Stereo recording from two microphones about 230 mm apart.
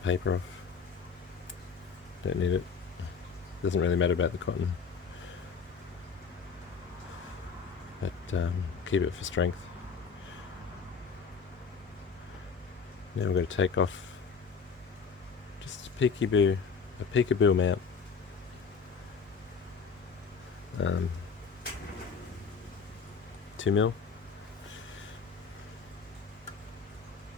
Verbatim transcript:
paper off. Don't need it. Doesn't really matter about the cotton. But um, keep it for strength. Now I'm going to take off just a peekaboo, a peekaboo amount. Um, two mil.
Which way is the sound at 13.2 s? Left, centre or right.
Left.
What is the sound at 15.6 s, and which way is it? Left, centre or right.
Speech, left.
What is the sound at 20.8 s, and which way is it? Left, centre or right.
Speech, left.